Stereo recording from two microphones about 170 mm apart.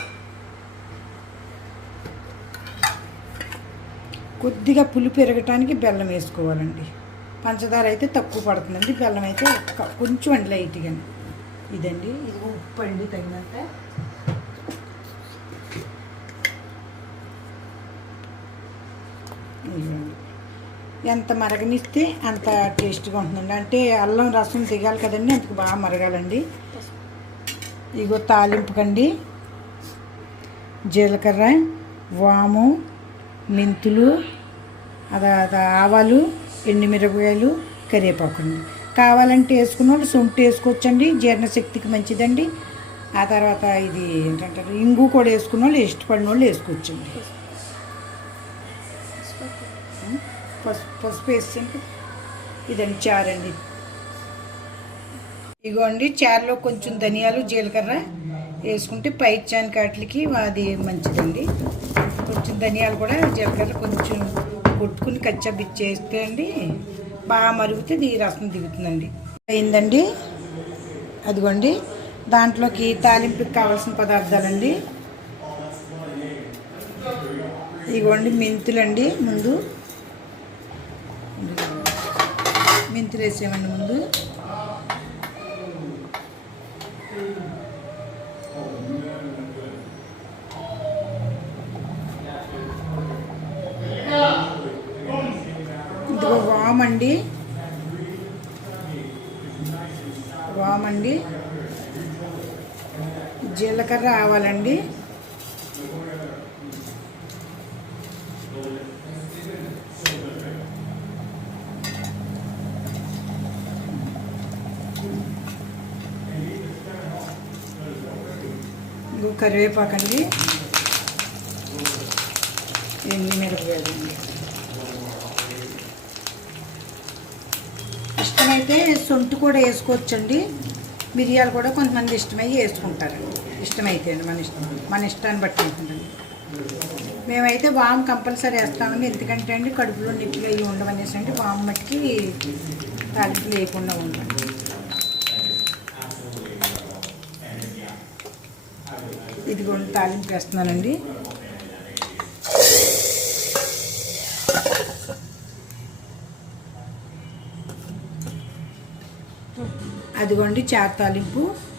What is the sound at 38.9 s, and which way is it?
Speech, 55° left (ahead or behind).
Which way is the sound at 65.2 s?
55° right (ahead or behind).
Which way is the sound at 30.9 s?
55° left (ahead or behind).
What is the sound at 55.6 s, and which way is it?
A woman's voice, 50° right (ahead or behind).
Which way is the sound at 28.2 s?
35° left (ahead or behind).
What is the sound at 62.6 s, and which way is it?
A woman's voice, 60° right (ahead or behind).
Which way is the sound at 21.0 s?
50° left (ahead or behind).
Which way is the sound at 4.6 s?
45° left (ahead or behind).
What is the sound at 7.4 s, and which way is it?
A woman's voice, 50° left (ahead or behind).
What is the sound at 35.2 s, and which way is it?
Speech, 65° left (ahead or behind).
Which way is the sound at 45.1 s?
45° left (ahead or behind).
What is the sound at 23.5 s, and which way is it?
A woman's voice, 40° left (ahead or behind).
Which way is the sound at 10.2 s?
50° left (ahead or behind).